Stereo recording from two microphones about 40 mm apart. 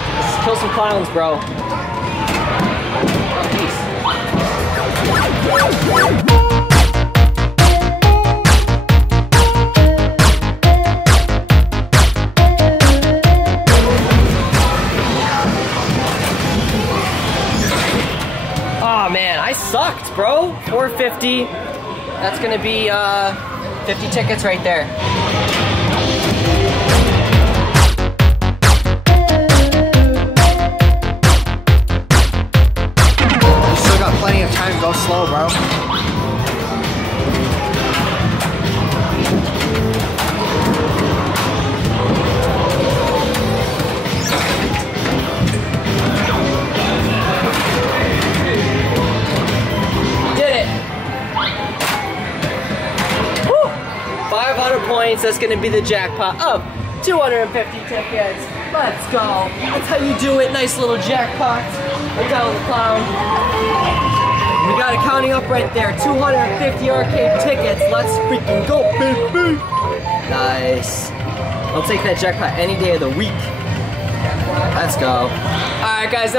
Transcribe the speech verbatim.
Let's kill some clowns, bro. Oh man, I sucked, bro. four fifty. That's gonna be uh, fifty tickets right there. You still got plenty of time. Go slow, bro. Points. That's going to be the jackpot of two hundred fifty tickets. Let's go. That's how you do it. Nice little jackpot. We're down with the clown. We got it counting up right there. two hundred fifty arcade tickets. Let's freaking go, baby. Nice. I'll take that jackpot any day of the week. Let's go. All right, guys.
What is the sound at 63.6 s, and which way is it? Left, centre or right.
A woman's voice, centre.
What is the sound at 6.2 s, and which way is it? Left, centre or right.
Music, centre.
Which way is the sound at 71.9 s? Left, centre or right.
Centre.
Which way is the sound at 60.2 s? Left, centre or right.
Centre.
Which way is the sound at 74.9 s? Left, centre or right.
Centre.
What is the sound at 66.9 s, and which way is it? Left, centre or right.
A woman's voice, centre.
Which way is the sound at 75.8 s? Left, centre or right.
Centre.